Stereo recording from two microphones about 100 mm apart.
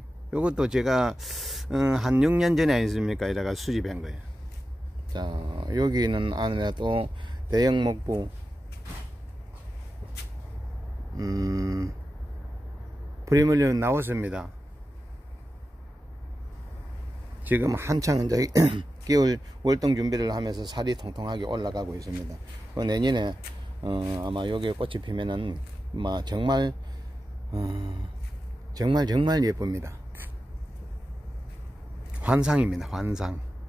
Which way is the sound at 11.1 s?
35° right (ahead or behind).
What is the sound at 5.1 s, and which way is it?
Speech, 45° right (ahead or behind).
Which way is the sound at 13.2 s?
35° right (ahead or behind).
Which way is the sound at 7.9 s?
35° right (ahead or behind).